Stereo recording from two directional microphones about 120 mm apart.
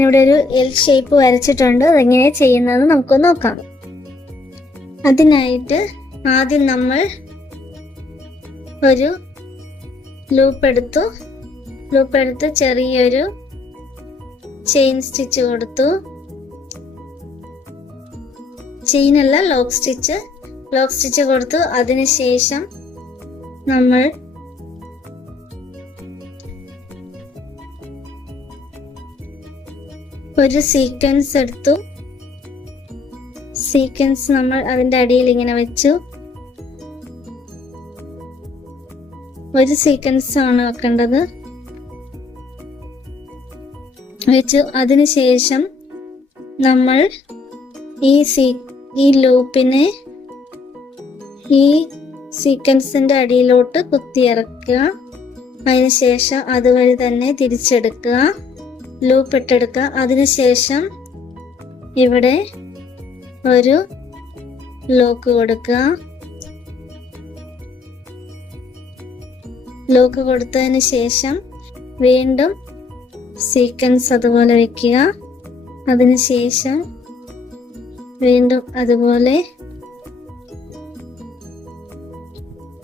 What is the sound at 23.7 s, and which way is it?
Speech, 70° left (ahead or behind).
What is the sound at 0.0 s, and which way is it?
A woman's voice, 25° left (ahead or behind).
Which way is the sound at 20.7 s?
65° left (ahead or behind).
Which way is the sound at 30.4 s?
65° left (ahead or behind).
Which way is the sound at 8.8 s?
65° left (ahead or behind).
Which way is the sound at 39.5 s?
55° left (ahead or behind).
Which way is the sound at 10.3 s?
65° left (ahead or behind).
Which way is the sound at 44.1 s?
55° left (ahead or behind).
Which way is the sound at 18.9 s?
60° left (ahead or behind).